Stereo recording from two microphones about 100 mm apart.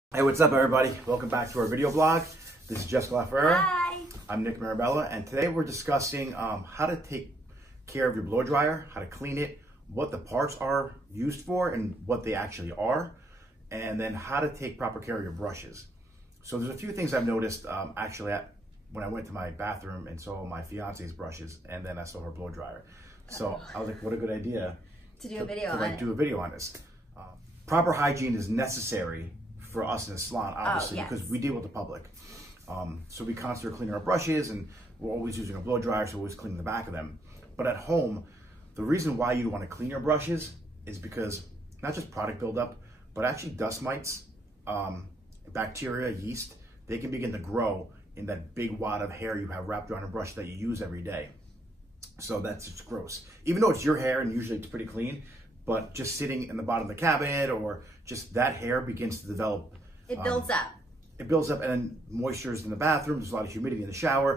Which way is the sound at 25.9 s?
25° right (ahead or behind).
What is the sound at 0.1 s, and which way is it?
Speech, 25° right (ahead or behind).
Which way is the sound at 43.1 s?
30° right (ahead or behind).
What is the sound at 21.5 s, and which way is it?
Speech, 25° right (ahead or behind).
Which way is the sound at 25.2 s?
5° left (ahead or behind).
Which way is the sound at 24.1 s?
25° right (ahead or behind).